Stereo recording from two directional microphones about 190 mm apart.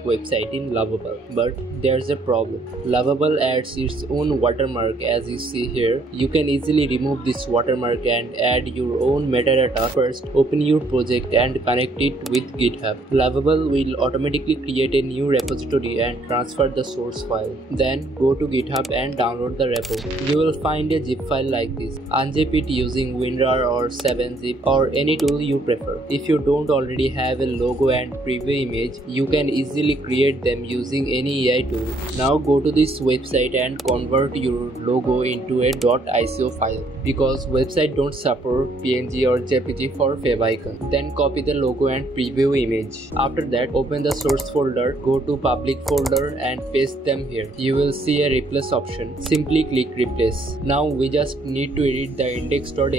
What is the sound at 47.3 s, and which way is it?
Speech, 30° right (ahead or behind).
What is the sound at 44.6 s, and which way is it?
Speech, 30° right (ahead or behind).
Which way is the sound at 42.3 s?
20° right (ahead or behind).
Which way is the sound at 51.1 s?
35° right (ahead or behind).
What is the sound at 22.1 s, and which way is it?
Speech, 25° right (ahead or behind).